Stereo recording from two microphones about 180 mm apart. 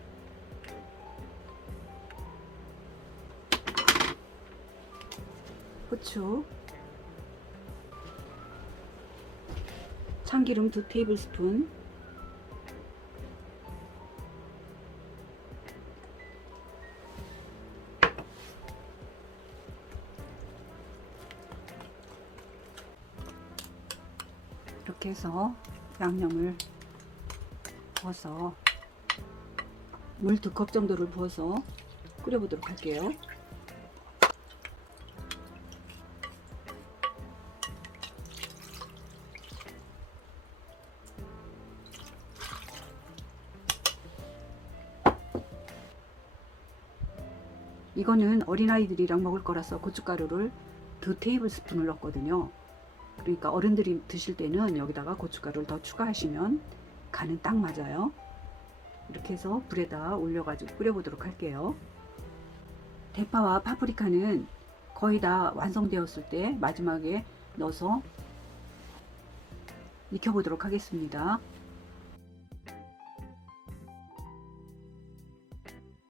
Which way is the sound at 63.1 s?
20° right (ahead or behind).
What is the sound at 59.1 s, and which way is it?
Speech, 20° right (ahead or behind).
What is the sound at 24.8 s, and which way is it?
Speech, 20° right (ahead or behind).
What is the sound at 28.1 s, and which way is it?
Speech, 15° right (ahead or behind).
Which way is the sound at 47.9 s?
20° right (ahead or behind).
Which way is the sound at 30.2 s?
25° right (ahead or behind).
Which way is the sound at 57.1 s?
20° right (ahead or behind).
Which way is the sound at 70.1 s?
20° right (ahead or behind).